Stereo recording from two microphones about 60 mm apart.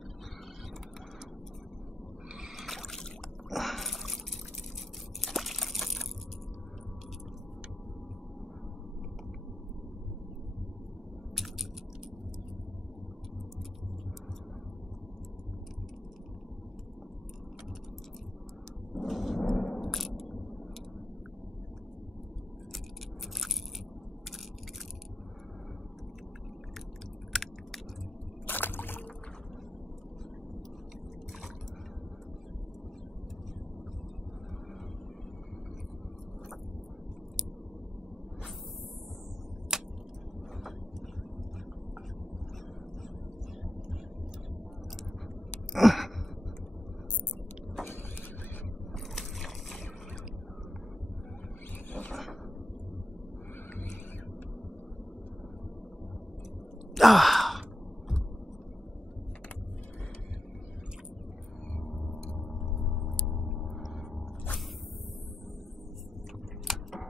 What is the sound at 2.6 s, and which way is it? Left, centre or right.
Liquid, centre.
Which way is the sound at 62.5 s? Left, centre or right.
Centre.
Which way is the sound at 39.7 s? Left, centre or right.
Centre.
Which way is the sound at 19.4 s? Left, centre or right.
Centre.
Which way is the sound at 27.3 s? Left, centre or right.
Centre.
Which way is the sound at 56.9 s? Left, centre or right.
Centre.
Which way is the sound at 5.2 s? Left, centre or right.
Centre.